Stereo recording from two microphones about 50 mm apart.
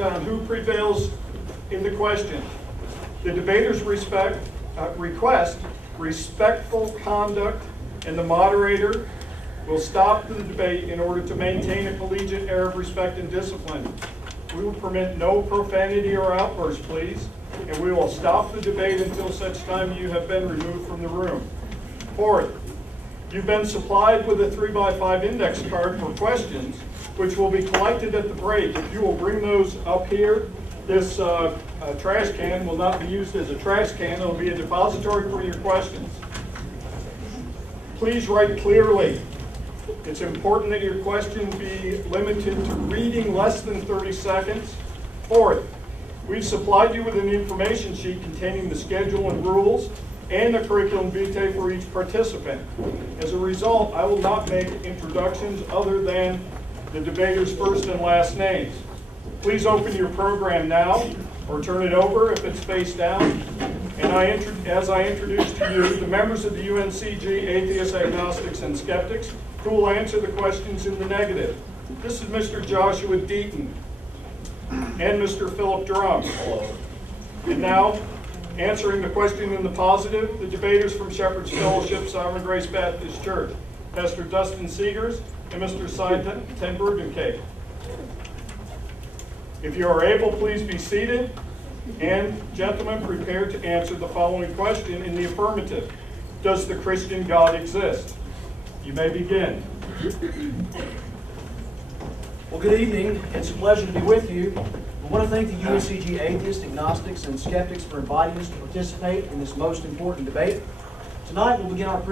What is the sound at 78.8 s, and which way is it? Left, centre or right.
Speech, right.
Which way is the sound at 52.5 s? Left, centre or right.
Right.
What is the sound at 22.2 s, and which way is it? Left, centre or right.
A man's voice, right.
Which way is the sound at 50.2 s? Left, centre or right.
Right.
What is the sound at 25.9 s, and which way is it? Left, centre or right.
Speech, right.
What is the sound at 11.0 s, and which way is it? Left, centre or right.
Speech, right.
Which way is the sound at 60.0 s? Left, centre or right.
Right.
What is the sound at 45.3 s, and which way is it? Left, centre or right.
Speech, centre.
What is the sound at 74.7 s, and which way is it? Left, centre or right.
A man's voice, right.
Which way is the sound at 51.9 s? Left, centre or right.
Right.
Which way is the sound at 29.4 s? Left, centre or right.
Right.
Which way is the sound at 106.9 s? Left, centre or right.
Centre.